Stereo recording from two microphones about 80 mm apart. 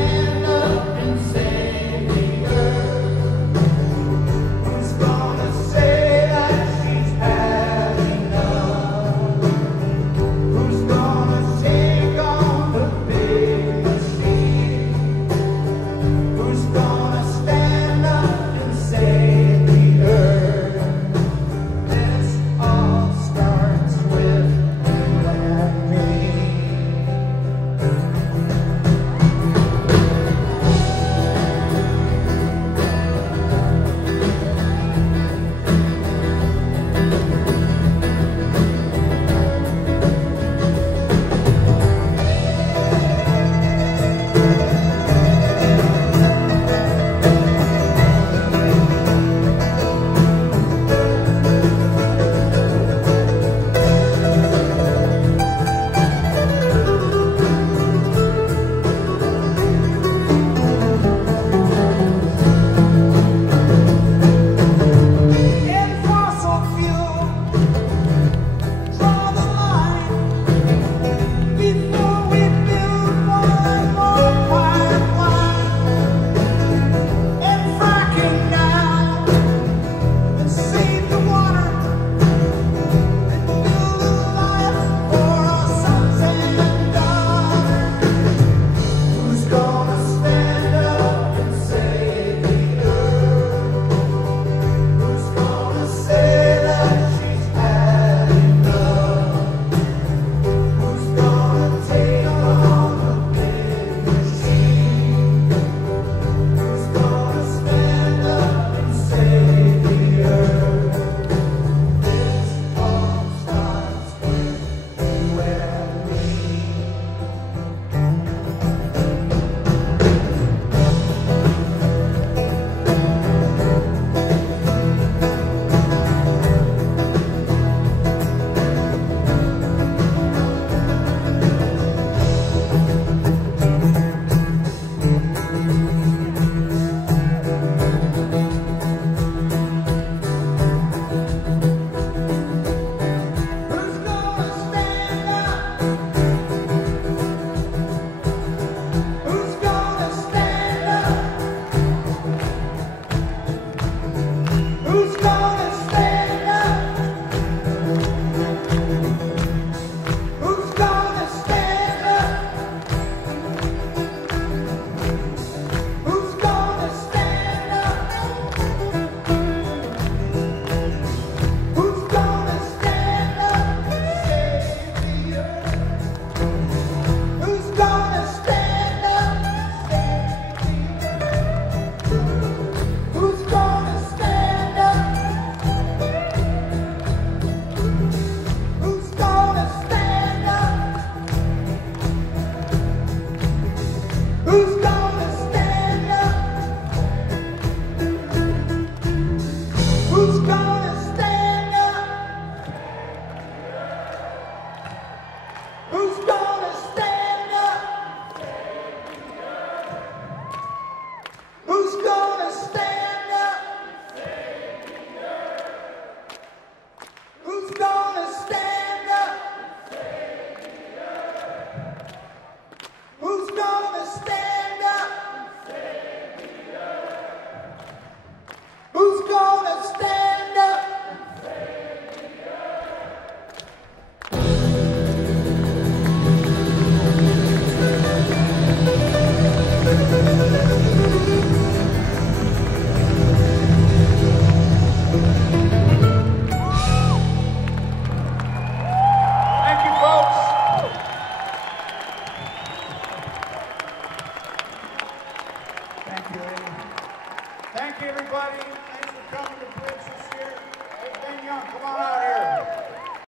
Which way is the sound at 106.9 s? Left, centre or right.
Left.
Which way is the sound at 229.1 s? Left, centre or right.
Right.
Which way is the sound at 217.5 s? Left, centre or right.
Left.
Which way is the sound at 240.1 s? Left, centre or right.
Left.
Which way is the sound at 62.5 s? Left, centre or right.
Left.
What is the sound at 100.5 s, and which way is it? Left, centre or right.
Music, left.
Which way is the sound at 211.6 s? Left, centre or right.
Left.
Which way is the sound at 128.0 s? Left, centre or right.
Left.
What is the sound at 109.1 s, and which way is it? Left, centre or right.
Music, left.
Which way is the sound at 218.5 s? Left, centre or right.
Left.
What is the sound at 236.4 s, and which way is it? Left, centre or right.
Music, right.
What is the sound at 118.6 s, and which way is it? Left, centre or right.
Music, left.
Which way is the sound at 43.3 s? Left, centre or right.
Left.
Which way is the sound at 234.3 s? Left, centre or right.
Right.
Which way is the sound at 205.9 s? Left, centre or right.
Left.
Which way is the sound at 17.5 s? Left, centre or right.
Left.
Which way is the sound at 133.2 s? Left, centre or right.
Left.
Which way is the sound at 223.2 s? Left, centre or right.
Left.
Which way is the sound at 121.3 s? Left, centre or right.
Left.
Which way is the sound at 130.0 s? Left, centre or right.
Left.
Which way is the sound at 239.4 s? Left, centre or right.
Right.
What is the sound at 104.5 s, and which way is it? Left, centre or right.
Music, left.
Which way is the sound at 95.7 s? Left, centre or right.
Left.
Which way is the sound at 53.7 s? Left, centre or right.
Left.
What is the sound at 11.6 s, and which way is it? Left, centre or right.
Music, left.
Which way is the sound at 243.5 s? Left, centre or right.
Left.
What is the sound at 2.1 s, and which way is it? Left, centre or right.
Music, left.